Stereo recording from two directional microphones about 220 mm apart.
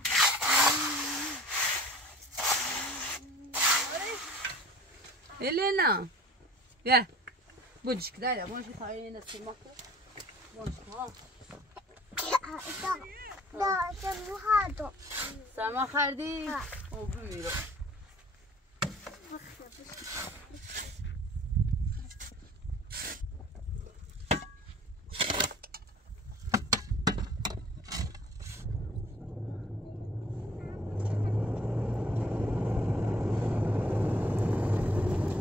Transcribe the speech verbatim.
Helena, gel. Bucuk da, bucuk hayır nasıl makı? Bucuk ha. Da, da muhado. Sama khardi? O bimiro.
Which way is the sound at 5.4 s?
45° right (ahead or behind).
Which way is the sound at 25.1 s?
25° right (ahead or behind).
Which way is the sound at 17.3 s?
10° right (ahead or behind).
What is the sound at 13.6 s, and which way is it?
A child's voice, 15° right (ahead or behind).